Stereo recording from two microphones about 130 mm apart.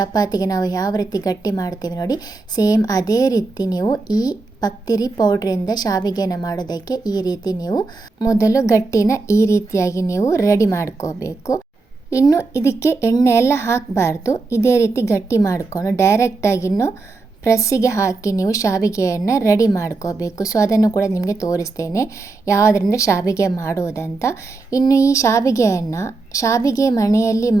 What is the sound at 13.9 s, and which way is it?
A woman's voice, 20° left (ahead or behind).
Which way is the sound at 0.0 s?
30° left (ahead or behind).